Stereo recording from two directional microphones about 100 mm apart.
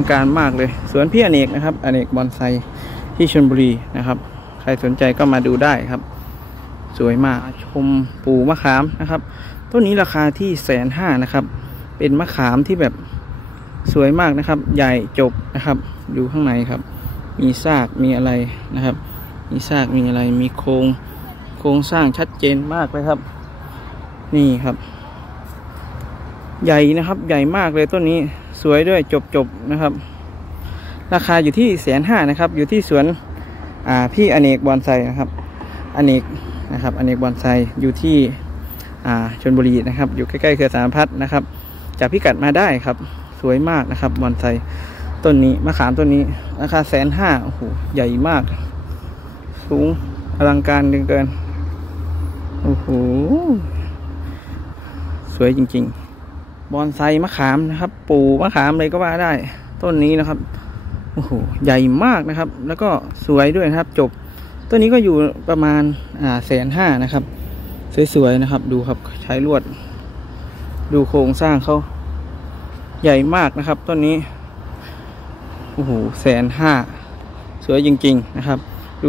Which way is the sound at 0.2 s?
20° right (ahead or behind).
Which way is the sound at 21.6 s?
60° right (ahead or behind).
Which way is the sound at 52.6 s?
20° right (ahead or behind).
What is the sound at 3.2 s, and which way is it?
Speech, 20° right (ahead or behind).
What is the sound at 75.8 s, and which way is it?
Speech, 10° right (ahead or behind).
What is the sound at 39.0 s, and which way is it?
Speech, 30° right (ahead or behind).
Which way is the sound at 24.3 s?
40° right (ahead or behind).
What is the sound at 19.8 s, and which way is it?
Speech, 75° right (ahead or behind).